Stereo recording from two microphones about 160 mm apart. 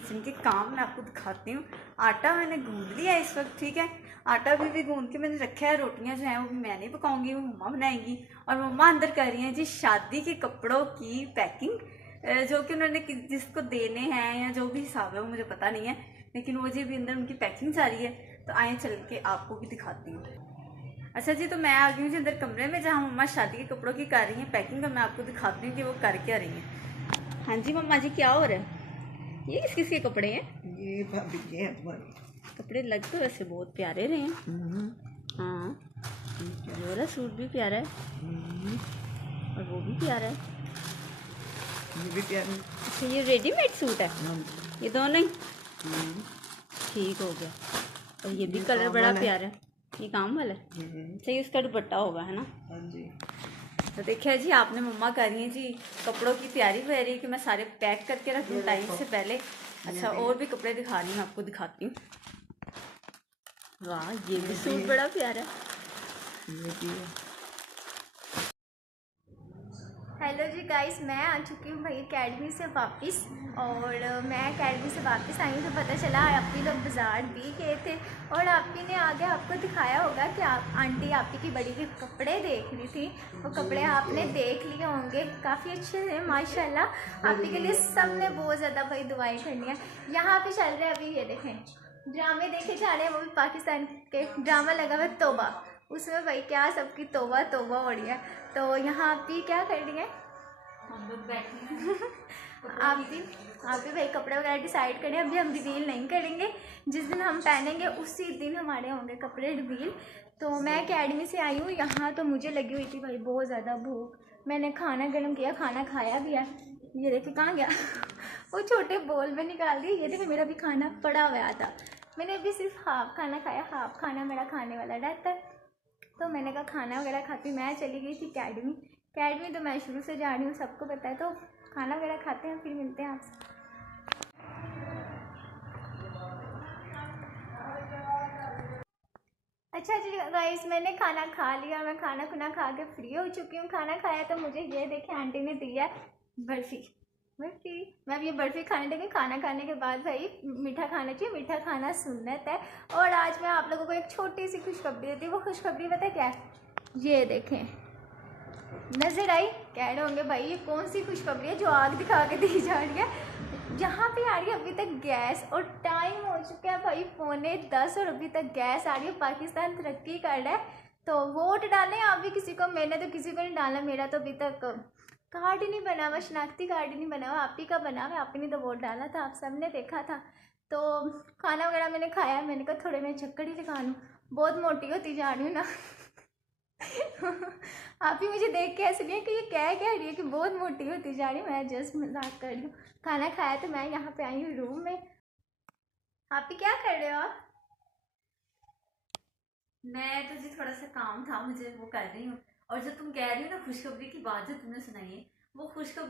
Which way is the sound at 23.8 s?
10° right (ahead or behind).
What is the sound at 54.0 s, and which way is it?
A woman's voice, 20° right (ahead or behind).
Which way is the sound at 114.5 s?
5° right (ahead or behind).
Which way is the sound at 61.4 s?
10° right (ahead or behind).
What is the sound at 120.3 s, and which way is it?
A woman's voice, 65° right (ahead or behind).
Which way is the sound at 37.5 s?
35° left (ahead or behind).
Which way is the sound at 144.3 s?
Centre (ahead or behind).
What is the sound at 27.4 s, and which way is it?
A woman's voice, 55° left (ahead or behind).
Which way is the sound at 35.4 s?
15° left (ahead or behind).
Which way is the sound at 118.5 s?
Centre (ahead or behind).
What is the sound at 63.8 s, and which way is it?
Speech, 15° left (ahead or behind).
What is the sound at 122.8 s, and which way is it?
A woman's voice, 5° right (ahead or behind).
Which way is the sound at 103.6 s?
5° right (ahead or behind).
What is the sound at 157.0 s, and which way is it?
A woman's voice, 70° right (ahead or behind).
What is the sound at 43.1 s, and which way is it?
Speech, 40° left (ahead or behind).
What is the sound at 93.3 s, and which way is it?
A woman's voice, 10° right (ahead or behind).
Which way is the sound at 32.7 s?
55° left (ahead or behind).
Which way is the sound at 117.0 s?
80° right.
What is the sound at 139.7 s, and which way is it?
A woman's voice, 10° right (ahead or behind).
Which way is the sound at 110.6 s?
Centre (ahead or behind).